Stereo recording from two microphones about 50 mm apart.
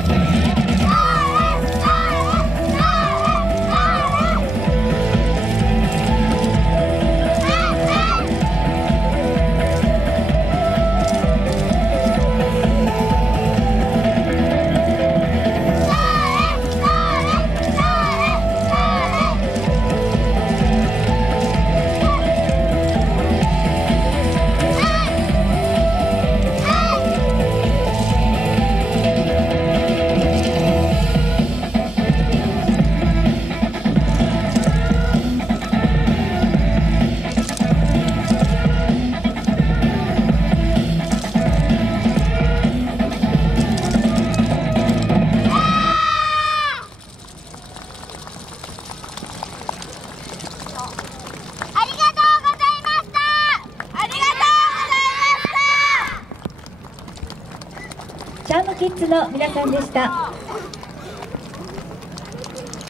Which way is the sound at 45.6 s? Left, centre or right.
Centre.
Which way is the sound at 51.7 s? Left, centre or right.
Centre.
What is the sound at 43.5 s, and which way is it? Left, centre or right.
Music, centre.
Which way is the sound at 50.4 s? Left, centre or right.
Centre.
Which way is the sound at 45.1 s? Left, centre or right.
Centre.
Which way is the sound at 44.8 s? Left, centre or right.
Centre.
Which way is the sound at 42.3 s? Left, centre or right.
Centre.